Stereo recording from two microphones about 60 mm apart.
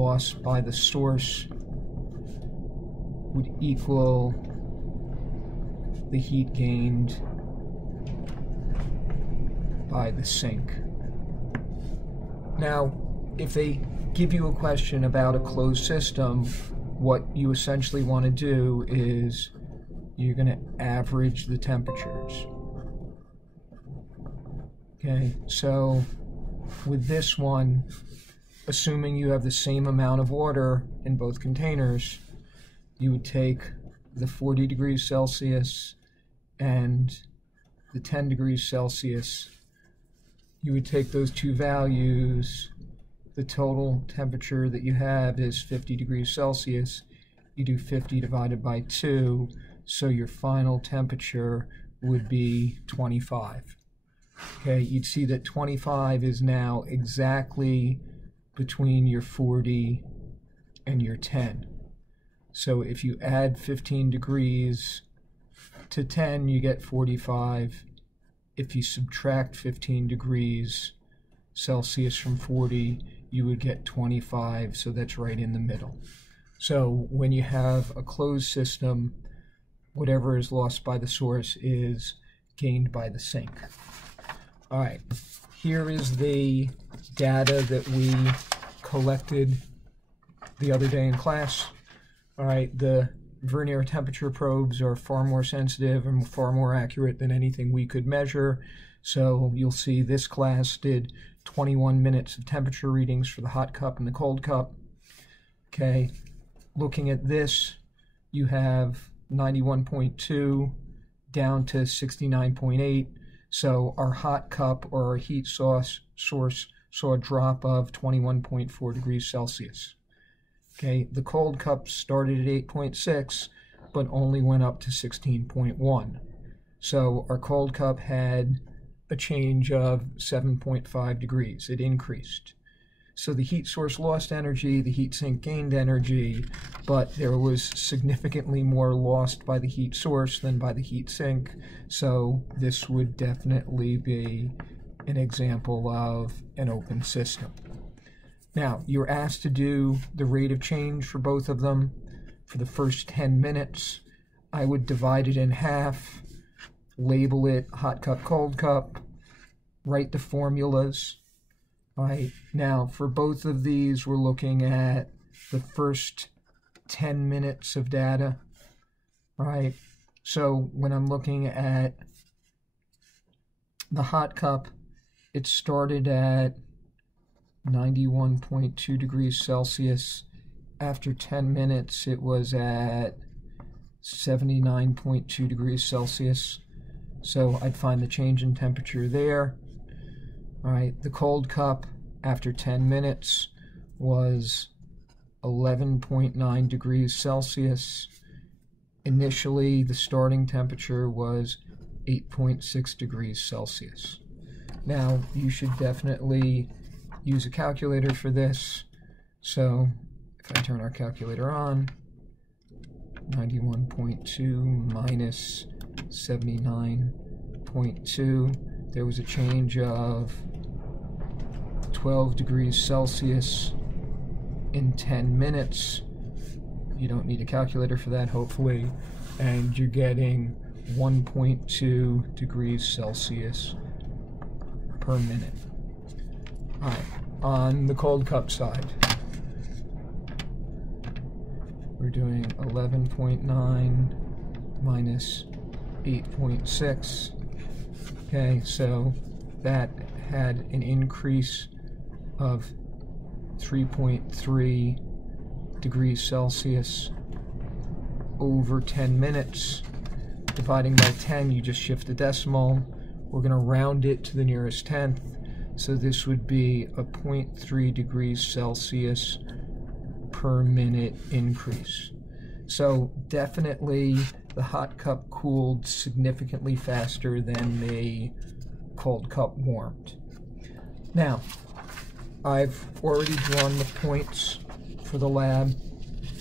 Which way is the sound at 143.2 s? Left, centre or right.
Right.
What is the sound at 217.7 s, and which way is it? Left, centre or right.
Speech, right.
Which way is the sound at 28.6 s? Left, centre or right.
Right.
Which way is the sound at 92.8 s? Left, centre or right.
Centre.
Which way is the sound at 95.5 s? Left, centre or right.
Right.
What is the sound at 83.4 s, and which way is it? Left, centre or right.
Speech, right.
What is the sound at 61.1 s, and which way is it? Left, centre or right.
Speech, right.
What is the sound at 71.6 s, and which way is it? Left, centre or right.
Speech, right.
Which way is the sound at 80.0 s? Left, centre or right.
Right.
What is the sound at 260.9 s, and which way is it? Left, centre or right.
Speech, right.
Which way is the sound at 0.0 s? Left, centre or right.
Right.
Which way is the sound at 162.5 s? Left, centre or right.
Right.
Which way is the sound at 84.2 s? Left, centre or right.
Right.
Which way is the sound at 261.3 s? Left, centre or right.
Right.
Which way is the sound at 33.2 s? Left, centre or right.
Right.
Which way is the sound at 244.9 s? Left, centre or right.
Right.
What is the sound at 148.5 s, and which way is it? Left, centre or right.
Speech, right.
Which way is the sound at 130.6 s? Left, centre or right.
Centre.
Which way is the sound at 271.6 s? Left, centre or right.
Centre.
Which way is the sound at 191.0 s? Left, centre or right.
Right.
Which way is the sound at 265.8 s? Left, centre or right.
Right.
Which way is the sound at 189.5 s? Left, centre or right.
Right.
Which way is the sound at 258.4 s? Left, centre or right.
Right.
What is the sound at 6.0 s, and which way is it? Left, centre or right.
Speech, right.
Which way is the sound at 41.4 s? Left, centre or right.
Right.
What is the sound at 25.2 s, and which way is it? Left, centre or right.
Speech, right.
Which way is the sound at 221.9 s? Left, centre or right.
Right.